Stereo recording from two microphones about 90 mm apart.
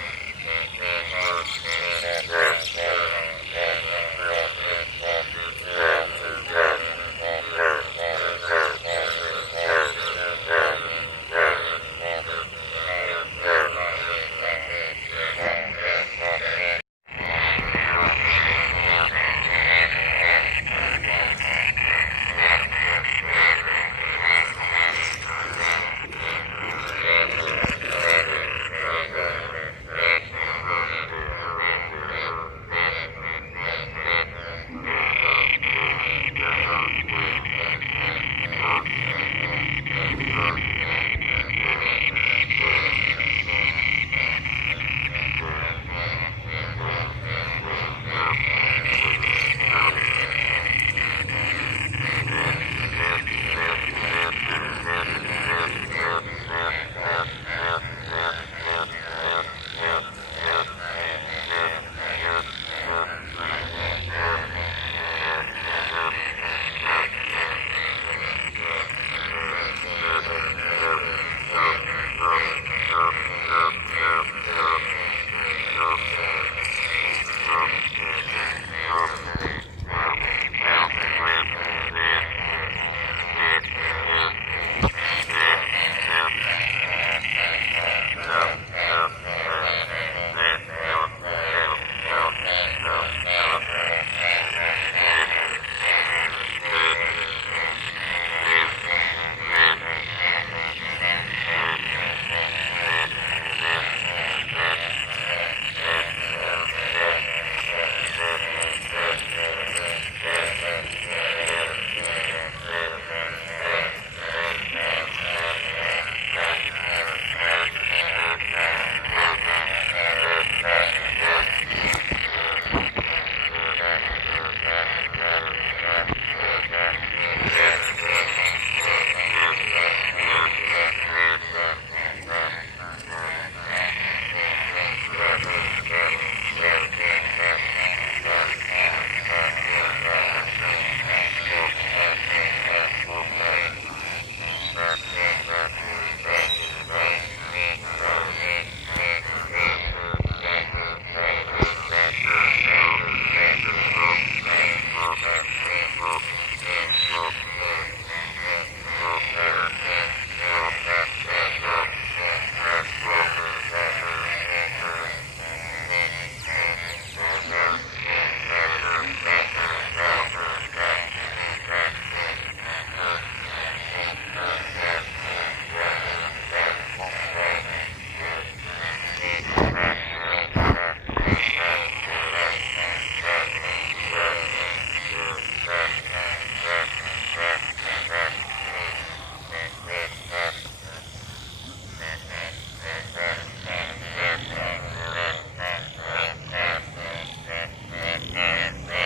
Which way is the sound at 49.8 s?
35° left (ahead or behind).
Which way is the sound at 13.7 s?
60° right (ahead or behind).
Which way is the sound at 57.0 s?
55° left (ahead or behind).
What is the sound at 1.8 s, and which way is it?
Frog, 40° right (ahead or behind).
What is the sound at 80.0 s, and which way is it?
Frog, 30° left (ahead or behind).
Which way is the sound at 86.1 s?
25° left (ahead or behind).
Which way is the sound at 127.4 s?
35° left (ahead or behind).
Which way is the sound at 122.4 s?
25° left (ahead or behind).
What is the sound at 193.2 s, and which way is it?
Grunt, 35° right (ahead or behind).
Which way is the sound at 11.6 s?
75° right (ahead or behind).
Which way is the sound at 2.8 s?
65° right (ahead or behind).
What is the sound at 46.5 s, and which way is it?
Frog, 60° left (ahead or behind).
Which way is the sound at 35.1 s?
5° right (ahead or behind).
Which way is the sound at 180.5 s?
30° left (ahead or behind).